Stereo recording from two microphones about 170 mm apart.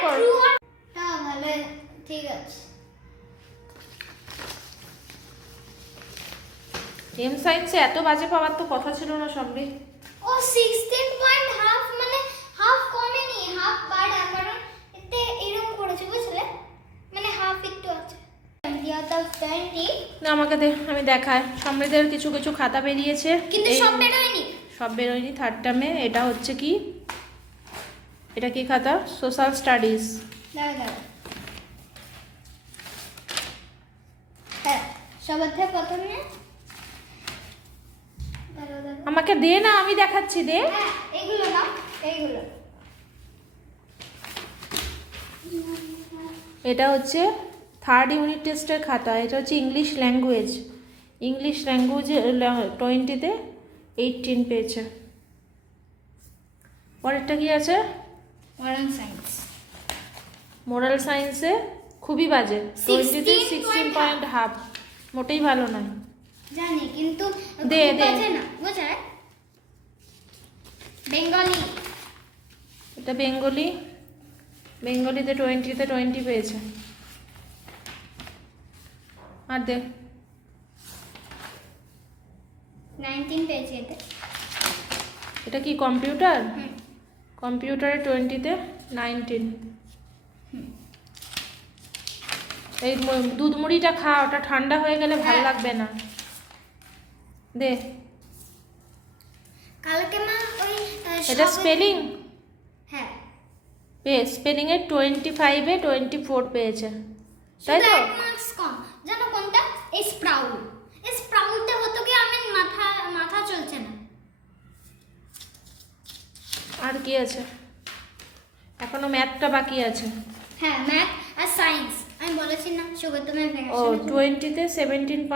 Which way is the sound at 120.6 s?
60° right (ahead or behind).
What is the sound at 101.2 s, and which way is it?
A woman's voice, centre (ahead or behind).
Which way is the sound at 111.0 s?
75° right (ahead or behind).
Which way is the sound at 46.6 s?
10° right (ahead or behind).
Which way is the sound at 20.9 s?
10° left (ahead or behind).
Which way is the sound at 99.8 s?
80° right.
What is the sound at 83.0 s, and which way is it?
A child's voice, 70° right (ahead or behind).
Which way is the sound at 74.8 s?
5° right (ahead or behind).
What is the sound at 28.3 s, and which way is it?
A woman's voice, centre (ahead or behind).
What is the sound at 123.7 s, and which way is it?
A woman's voice, 10° right (ahead or behind).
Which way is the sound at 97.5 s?
Centre (ahead or behind).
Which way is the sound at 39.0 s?
5° right (ahead or behind).